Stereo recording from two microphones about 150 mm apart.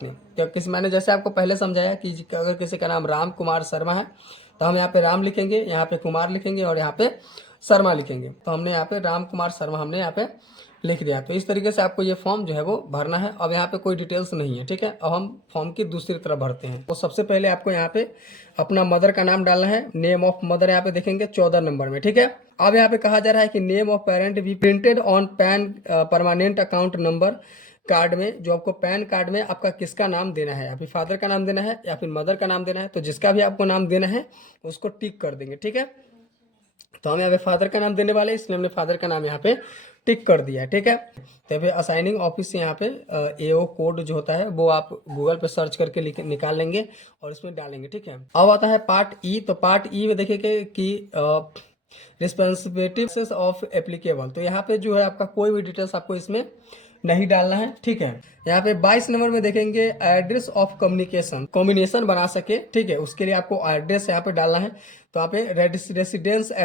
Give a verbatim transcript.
क्या किसी मैंने जैसे आपको पहले समझाया कि अगर किसी का नाम राम कुमार शर्मा है तो हम यहाँ पे राम लिखेंगे, यहाँ पे कुमार लिखेंगे और यहाँ पे शर्मा लिखेंगे। तो हमने यहाँ पे राम कुमार शर्मा हमने यहाँ पे लिख दिया। तो इस तरीके से आपको ये फॉर्म जो है वो भरना है। अब यहाँ पे कोई डिटेल्स नहीं है, ठीक है। अब हम फॉर्म की दूसरी तरफ भरते हैं। तो सबसे पहले आपको यहाँ पे अपना मदर का नाम डालना है। नेम ऑफ मदर यहाँ पे देखेंगे चौदह नंबर में, ठीक है। अब यहाँ पे कहा जा रहा है कि नेम ऑफ पेरेंट भी printed on pan permanent account number card में, जो आपको पैन कार्ड में आपका किसका नाम देना है, या फिर फादर का नाम देना है या फिर मदर का नाम देना है। तो जिसका भी आपको नाम देना है उसको टिक कर देंगे, ठीक है। तो हम यहाँ पे फादर का नाम देने वाले, इसलिए हमने फादर का नाम यहाँ पे टिक कर दिया, ठीक है। तो फिर असाइनिंग ऑफिस से यहाँ पे एओ कोड जो होता है वो आप गूगल पे सर्च करके निकाल लेंगे और इसमें डालेंगे, ठीक है। अब आता है पार्ट ई। तो पार्ट ई में देखिए कि रिस्पॉन्सिबिलिटीज ऑफ एप्लीकेबल। तो यहाँ पे जो है आपका कोई भी डिटेल्स आपको इसमें नहीं डालना है, ठीक है। यहाँ पे बाईस नंबर में देखेंगे एड्रेस ऑफ कम्युनिकेशन, कॉम्बिनेशन बना सके, ठीक है। उसके लिए आपको एड्रेस यहाँ पे डालना है। तो यहाँ पे रेसिडेंस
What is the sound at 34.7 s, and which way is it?
Speech, 70° left (ahead or behind).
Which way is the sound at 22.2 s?
70° left (ahead or behind).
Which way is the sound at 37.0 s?
55° left (ahead or behind).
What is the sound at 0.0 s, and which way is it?
Speech, 40° left (ahead or behind).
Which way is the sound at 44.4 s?
45° left (ahead or behind).